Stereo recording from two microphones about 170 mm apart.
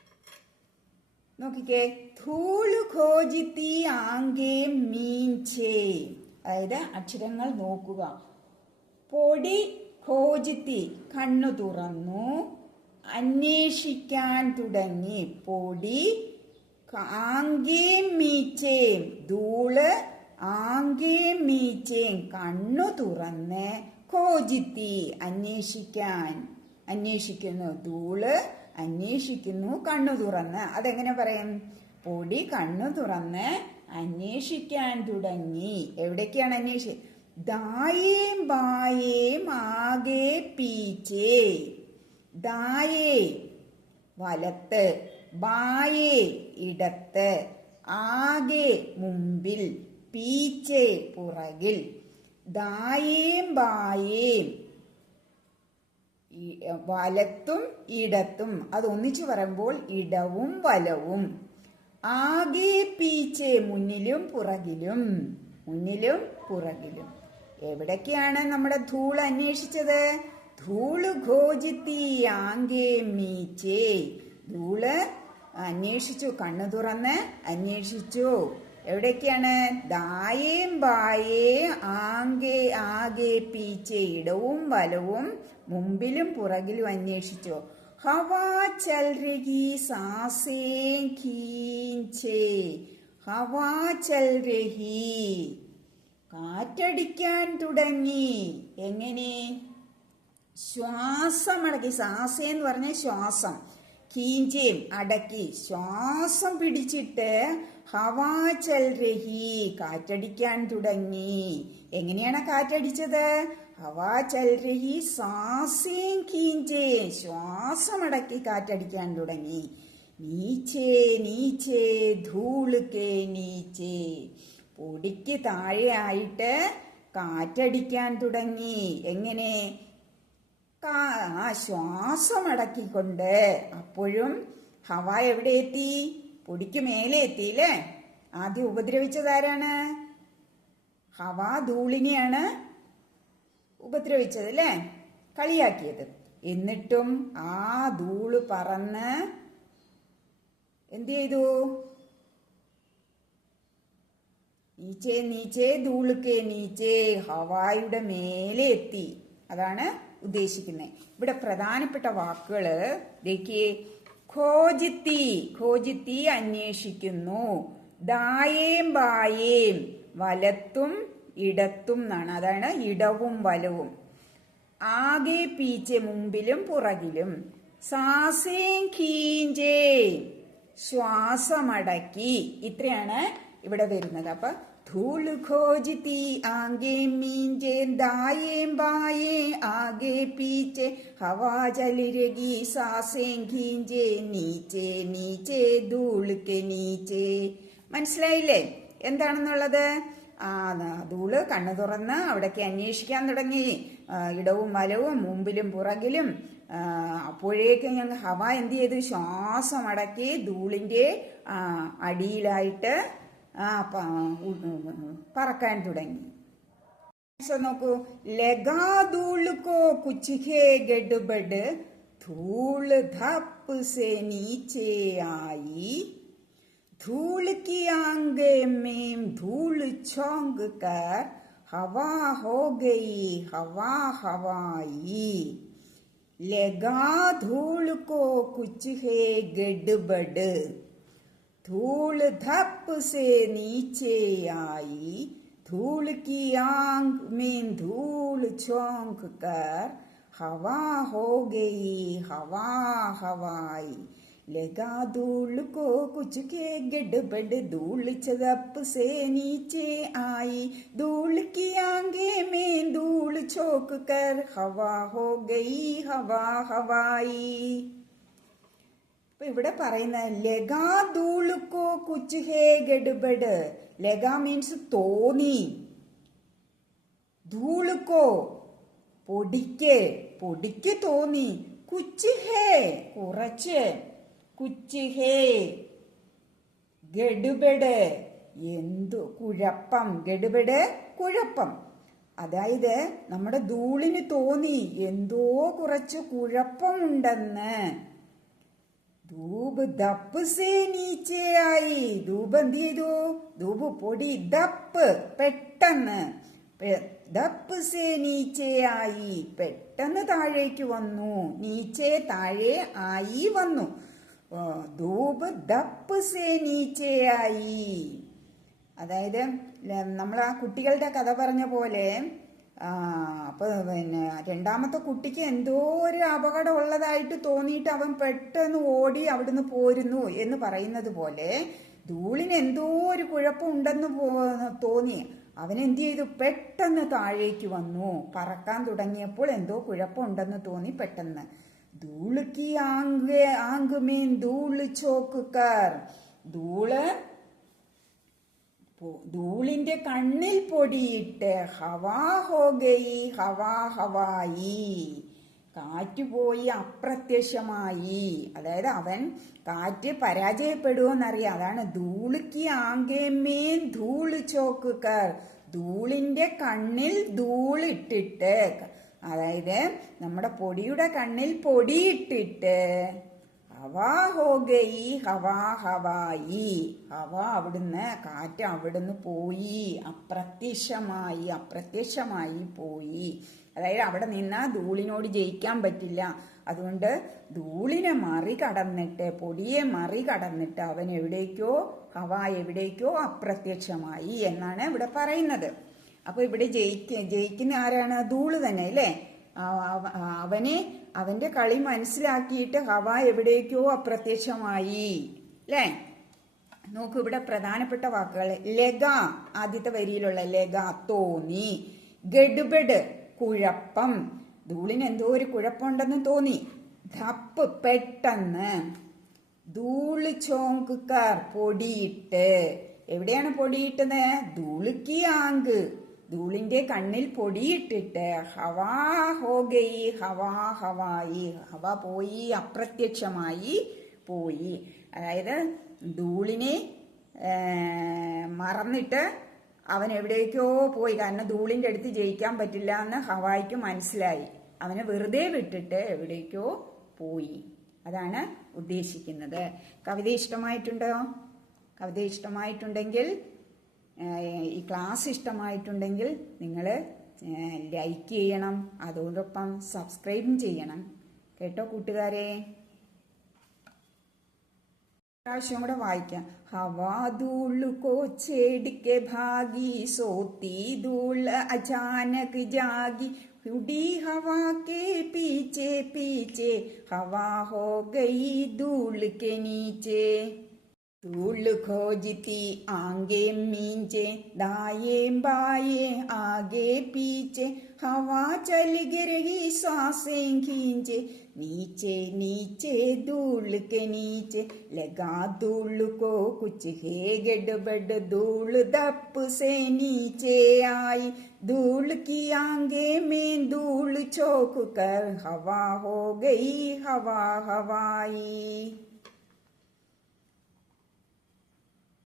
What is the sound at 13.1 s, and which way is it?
A woman's voice, 25° right (ahead or behind).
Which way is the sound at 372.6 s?
15° right (ahead or behind).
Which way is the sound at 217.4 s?
20° right (ahead or behind).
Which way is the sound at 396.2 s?
10° right (ahead or behind).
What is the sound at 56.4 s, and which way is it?
A woman's voice, 20° right (ahead or behind).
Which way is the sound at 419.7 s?
20° right (ahead or behind).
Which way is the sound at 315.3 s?
20° right (ahead or behind).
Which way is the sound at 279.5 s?
20° right (ahead or behind).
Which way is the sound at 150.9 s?
20° right (ahead or behind).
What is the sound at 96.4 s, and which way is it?
A woman's voice, 25° right (ahead or behind).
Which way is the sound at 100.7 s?
20° right (ahead or behind).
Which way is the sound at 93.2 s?
20° right (ahead or behind).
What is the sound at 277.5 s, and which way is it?
Speech, 20° right (ahead or behind).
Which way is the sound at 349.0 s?
30° right (ahead or behind).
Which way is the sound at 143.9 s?
20° right (ahead or behind).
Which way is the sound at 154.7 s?
20° right (ahead or behind).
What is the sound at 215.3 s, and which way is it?
A woman's voice, 15° right (ahead or behind).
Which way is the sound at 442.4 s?
15° right (ahead or behind).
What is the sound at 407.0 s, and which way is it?
A woman's voice, 10° right (ahead or behind).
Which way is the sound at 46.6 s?
20° right (ahead or behind).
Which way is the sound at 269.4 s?
15° right (ahead or behind).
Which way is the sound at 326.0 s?
20° right (ahead or behind).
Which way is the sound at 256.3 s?
20° right (ahead or behind).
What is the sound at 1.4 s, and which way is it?
A woman's voice, 20° right (ahead or behind).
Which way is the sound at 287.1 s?
25° right (ahead or behind).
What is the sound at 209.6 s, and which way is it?
A woman's voice, 15° right (ahead or behind).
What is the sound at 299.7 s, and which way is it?
A woman's voice, 20° right (ahead or behind).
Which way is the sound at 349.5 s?
25° right (ahead or behind).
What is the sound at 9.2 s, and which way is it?
A woman's voice, 30° right (ahead or behind).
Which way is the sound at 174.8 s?
15° right (ahead or behind).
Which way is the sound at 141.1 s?
20° right (ahead or behind).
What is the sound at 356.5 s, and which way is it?
A woman's voice, 20° right (ahead or behind).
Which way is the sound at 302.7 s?
20° right (ahead or behind).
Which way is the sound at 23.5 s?
20° right (ahead or behind).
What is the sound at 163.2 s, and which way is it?
A woman's voice, 10° right (ahead or behind).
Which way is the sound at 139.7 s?
20° right (ahead or behind).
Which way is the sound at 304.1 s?
20° right (ahead or behind).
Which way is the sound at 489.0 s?
20° right (ahead or behind).